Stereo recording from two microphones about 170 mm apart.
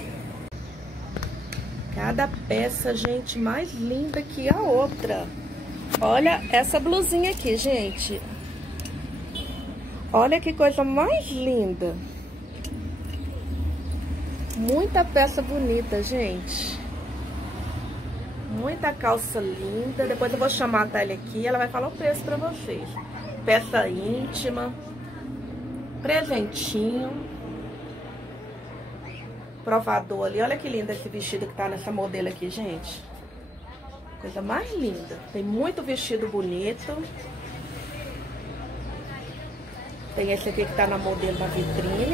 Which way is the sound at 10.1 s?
10° right (ahead or behind).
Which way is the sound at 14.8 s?
20° right (ahead or behind).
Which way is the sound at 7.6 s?
5° right (ahead or behind).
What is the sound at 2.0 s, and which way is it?
Speech, 5° right (ahead or behind).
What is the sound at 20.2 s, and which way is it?
Speech, 10° right (ahead or behind).